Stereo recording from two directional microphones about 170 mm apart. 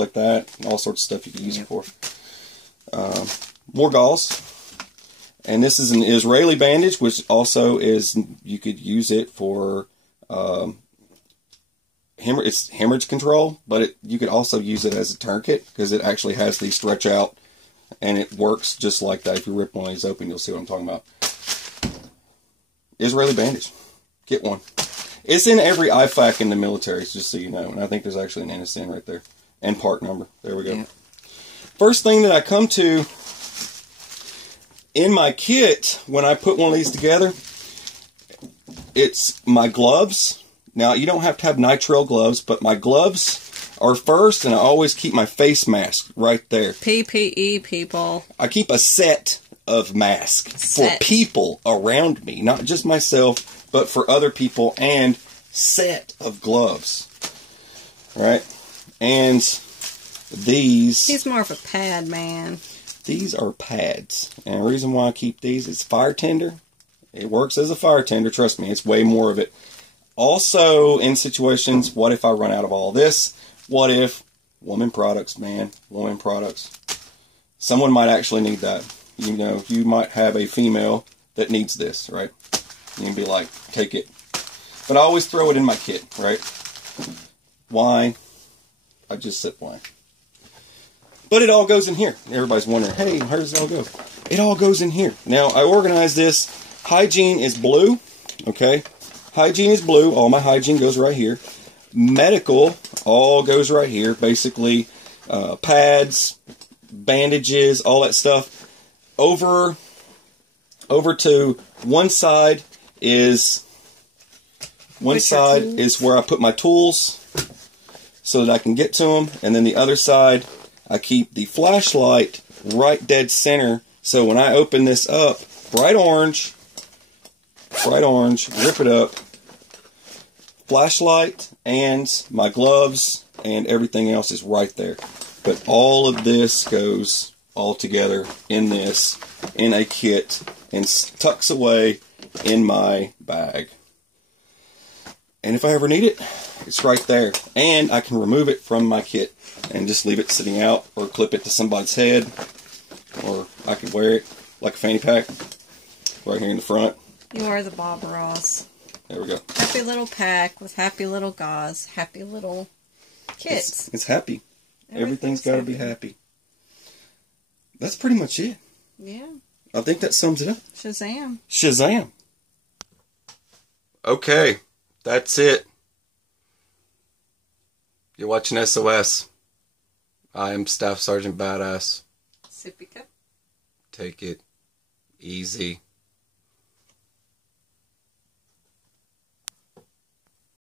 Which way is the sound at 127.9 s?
40° left (ahead or behind).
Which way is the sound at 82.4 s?
Centre (ahead or behind).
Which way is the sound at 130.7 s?
45° left (ahead or behind).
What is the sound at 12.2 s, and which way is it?
Speech, 40° left (ahead or behind).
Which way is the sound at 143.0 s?
50° left (ahead or behind).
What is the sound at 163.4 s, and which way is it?
Speech, 55° left (ahead or behind).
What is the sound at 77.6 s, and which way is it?
Speech, 40° left (ahead or behind).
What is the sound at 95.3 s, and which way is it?
Speech, 40° left (ahead or behind).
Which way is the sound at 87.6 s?
45° left (ahead or behind).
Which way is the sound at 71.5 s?
40° left (ahead or behind).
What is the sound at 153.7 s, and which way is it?
Speech, 50° left (ahead or behind).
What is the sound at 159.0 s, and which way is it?
Speech, 40° left (ahead or behind).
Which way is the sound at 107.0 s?
40° left (ahead or behind).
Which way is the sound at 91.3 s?
50° left (ahead or behind).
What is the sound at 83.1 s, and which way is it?
Speech, 35° left (ahead or behind).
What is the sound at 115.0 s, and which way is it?
Speech, 40° left (ahead or behind).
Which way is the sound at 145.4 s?
45° left (ahead or behind).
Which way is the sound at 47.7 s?
55° left (ahead or behind).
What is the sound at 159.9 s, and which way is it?
Speech, 55° left (ahead or behind).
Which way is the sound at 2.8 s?
40° left (ahead or behind).